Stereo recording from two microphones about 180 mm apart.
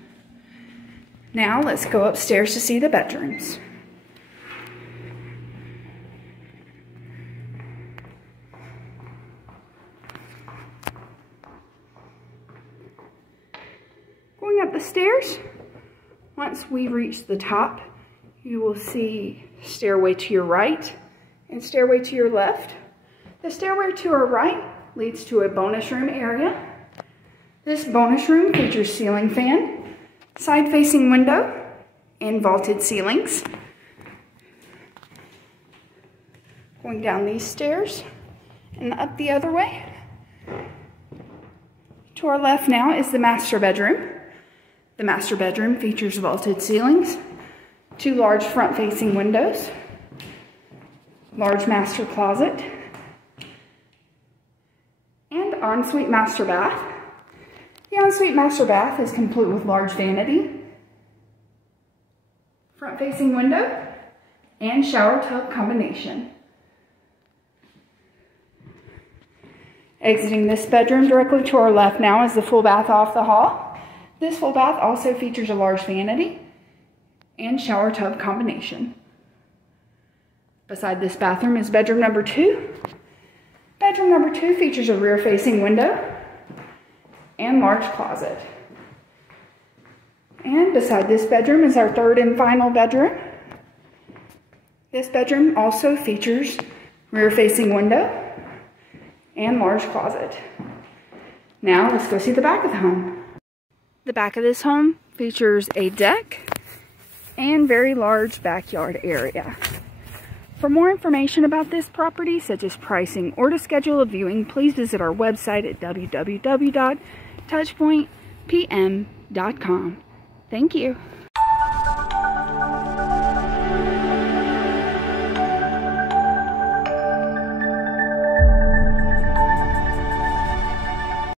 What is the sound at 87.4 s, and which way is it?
A woman's voice, 10° left (ahead or behind).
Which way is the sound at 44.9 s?
5° left (ahead or behind).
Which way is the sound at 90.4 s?
20° left (ahead or behind).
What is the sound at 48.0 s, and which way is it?
A woman's voice, centre (ahead or behind).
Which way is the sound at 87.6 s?
10° left (ahead or behind).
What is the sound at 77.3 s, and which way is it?
A woman's voice, centre (ahead or behind).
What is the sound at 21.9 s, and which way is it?
Speech, 15° left (ahead or behind).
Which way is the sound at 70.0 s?
5° left (ahead or behind).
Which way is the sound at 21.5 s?
15° left (ahead or behind).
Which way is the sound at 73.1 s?
Centre (ahead or behind).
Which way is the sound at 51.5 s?
15° left (ahead or behind).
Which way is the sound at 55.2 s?
10° left (ahead or behind).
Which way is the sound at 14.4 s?
10° left (ahead or behind).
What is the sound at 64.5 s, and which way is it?
A woman's voice, 20° right (ahead or behind).